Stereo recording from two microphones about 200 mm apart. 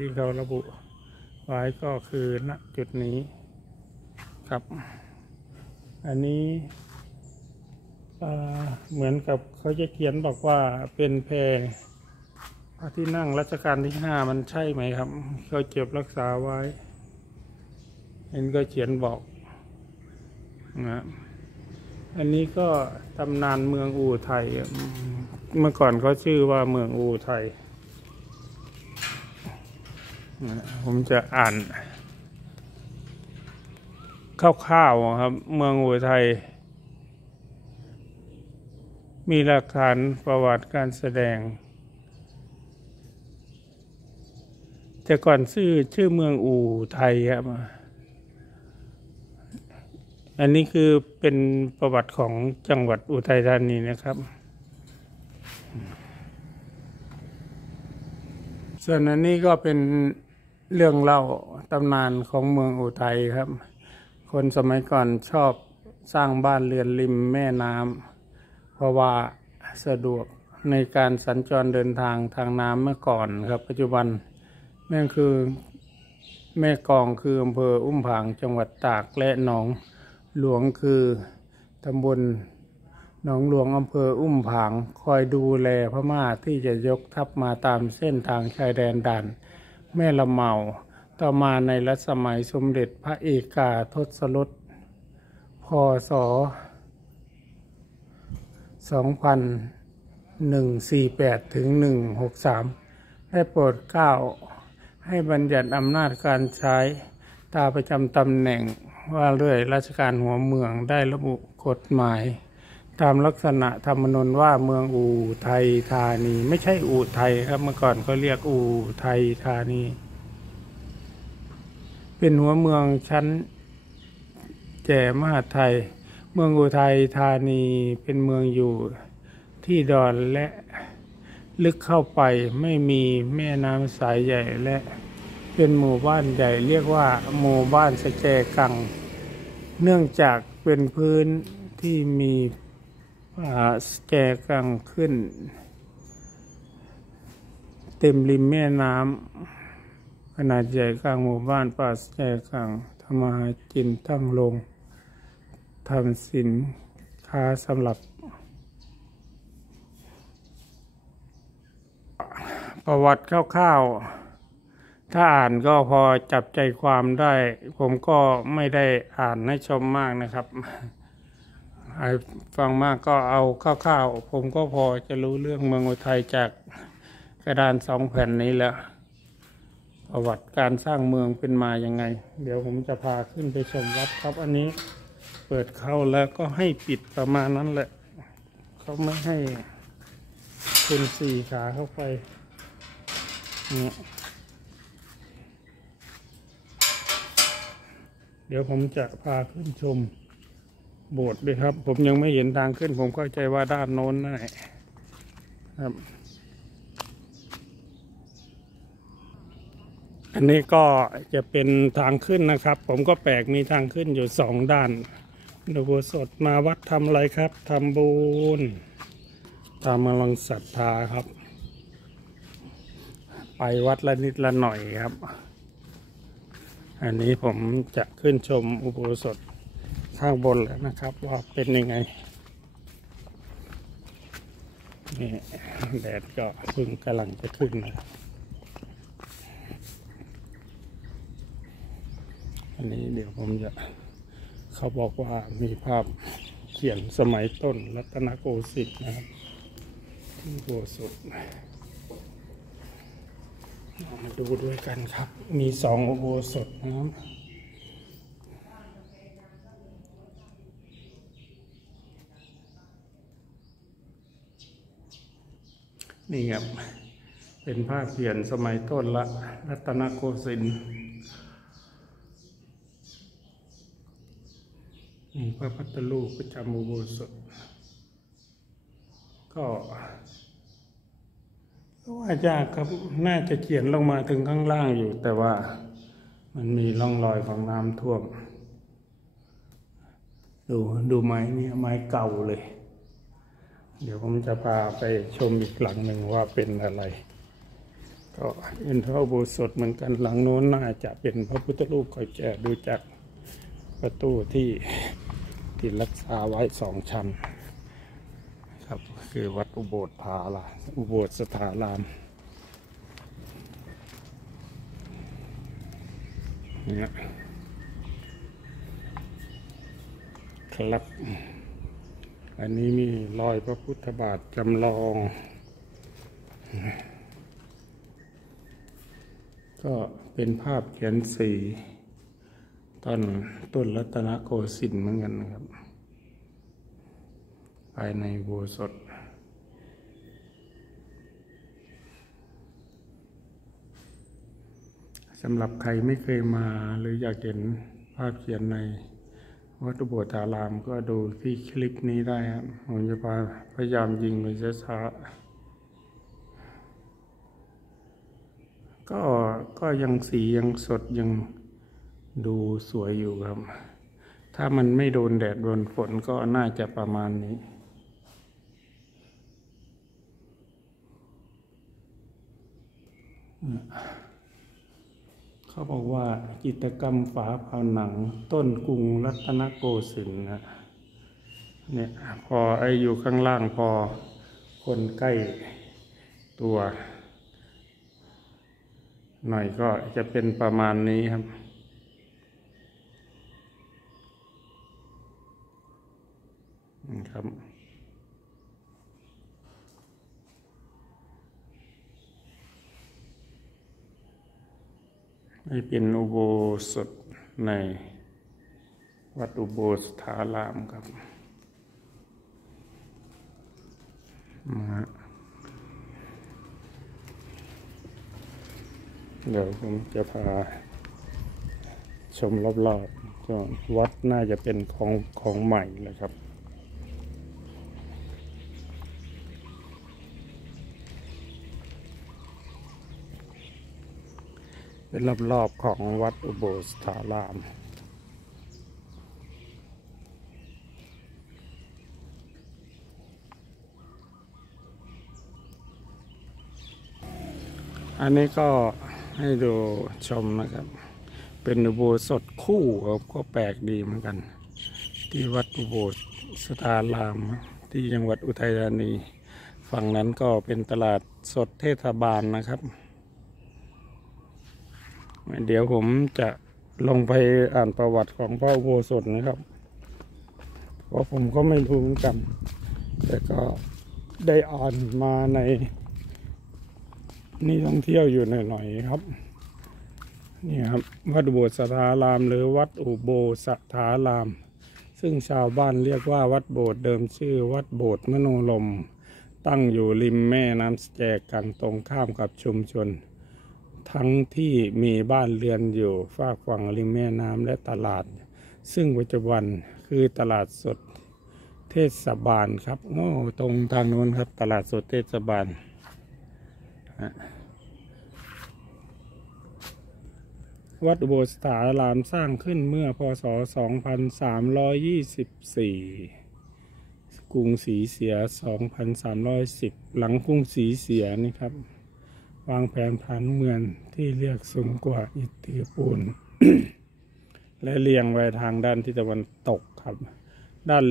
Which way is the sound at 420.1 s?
35° right (ahead or behind).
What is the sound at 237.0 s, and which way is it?
Speech, 25° right (ahead or behind).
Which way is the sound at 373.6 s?
20° right (ahead or behind).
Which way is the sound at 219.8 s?
25° right (ahead or behind).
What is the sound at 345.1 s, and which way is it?
Speech, 10° right (ahead or behind).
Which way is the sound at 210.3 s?
10° right (ahead or behind).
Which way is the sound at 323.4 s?
35° right (ahead or behind).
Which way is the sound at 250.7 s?
40° right (ahead or behind).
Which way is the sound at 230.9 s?
20° right (ahead or behind).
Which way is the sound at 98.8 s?
15° right (ahead or behind).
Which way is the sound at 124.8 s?
10° right (ahead or behind).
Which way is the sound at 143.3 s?
30° right (ahead or behind).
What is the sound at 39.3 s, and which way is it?
Speech, centre (ahead or behind).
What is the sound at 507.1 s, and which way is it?
Speech, 15° right (ahead or behind).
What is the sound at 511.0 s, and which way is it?
Speech, 45° right (ahead or behind).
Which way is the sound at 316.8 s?
35° right (ahead or behind).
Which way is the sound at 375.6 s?
25° right (ahead or behind).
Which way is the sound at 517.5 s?
40° right (ahead or behind).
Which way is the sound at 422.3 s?
30° right (ahead or behind).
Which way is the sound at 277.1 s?
10° right (ahead or behind).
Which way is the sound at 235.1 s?
40° right (ahead or behind).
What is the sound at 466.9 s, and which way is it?
Speech, 10° right (ahead or behind).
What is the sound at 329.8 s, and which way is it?
Speech, 25° right (ahead or behind).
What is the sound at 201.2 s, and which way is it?
Speech, 45° right (ahead or behind).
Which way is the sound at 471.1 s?
25° right (ahead or behind).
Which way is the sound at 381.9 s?
15° right (ahead or behind).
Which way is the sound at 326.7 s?
50° right (ahead or behind).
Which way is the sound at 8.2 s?
35° right (ahead or behind).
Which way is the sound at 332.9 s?
5° right (ahead or behind).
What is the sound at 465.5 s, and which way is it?
Speech, 5° right (ahead or behind).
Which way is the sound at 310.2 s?
25° right (ahead or behind).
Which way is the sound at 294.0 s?
20° right (ahead or behind).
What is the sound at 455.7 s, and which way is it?
Speech, 10° left (ahead or behind).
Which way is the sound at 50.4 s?
Centre (ahead or behind).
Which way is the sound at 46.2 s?
5° right (ahead or behind).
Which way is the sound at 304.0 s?
35° right (ahead or behind).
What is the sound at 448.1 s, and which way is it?
Speech, 5° right (ahead or behind).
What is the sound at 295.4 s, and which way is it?
Speech, 35° right (ahead or behind).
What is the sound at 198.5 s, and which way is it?
Speech, 45° right (ahead or behind).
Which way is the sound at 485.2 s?
30° right (ahead or behind).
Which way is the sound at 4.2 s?
5° right (ahead or behind).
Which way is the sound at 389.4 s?
10° right (ahead or behind).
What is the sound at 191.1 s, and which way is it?
Speech, 25° right (ahead or behind).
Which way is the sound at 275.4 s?
5° right (ahead or behind).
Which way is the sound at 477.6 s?
30° right (ahead or behind).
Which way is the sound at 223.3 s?
15° right (ahead or behind).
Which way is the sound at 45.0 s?
5° right (ahead or behind).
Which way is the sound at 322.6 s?
35° right (ahead or behind).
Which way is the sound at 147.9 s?
15° right (ahead or behind).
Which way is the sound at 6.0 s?
25° right (ahead or behind).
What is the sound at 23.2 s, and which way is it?
Speech, 10° right (ahead or behind).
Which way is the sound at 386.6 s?
5° right (ahead or behind).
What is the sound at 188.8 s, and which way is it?
Speech, 25° right (ahead or behind).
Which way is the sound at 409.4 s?
10° right (ahead or behind).